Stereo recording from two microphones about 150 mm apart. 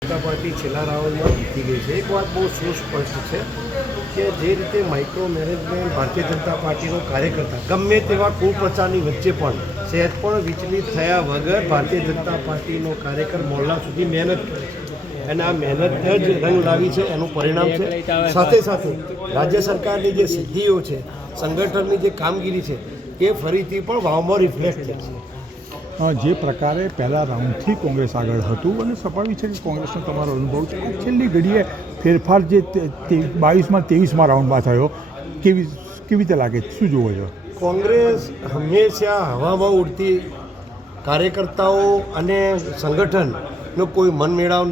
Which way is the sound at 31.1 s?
75° right (ahead or behind).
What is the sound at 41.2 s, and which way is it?
Speech, 20° right (ahead or behind).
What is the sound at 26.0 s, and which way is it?
A man's voice, 60° right (ahead or behind).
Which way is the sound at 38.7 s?
20° right (ahead or behind).